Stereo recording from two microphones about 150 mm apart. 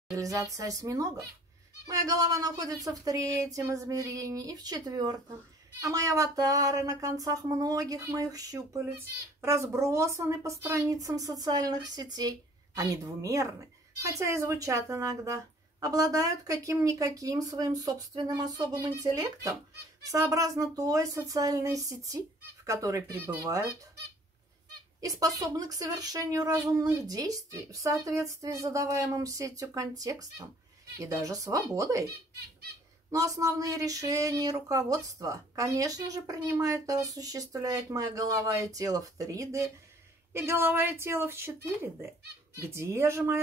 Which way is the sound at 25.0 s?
25° right (ahead or behind).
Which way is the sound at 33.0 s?
20° right (ahead or behind).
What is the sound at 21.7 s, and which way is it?
Speech, 25° right (ahead or behind).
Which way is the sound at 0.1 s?
20° right (ahead or behind).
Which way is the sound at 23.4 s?
20° right (ahead or behind).